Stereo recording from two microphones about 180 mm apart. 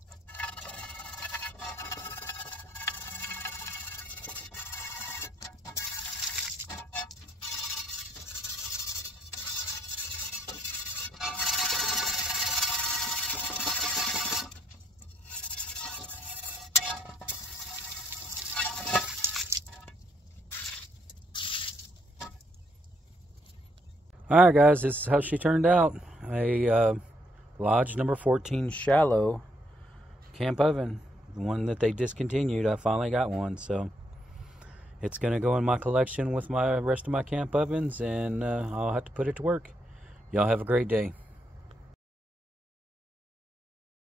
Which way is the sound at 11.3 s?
Centre (ahead or behind).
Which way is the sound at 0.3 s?
5° left (ahead or behind).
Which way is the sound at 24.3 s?
10° right (ahead or behind).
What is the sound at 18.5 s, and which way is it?
Frying, 5° left (ahead or behind).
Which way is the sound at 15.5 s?
5° left (ahead or behind).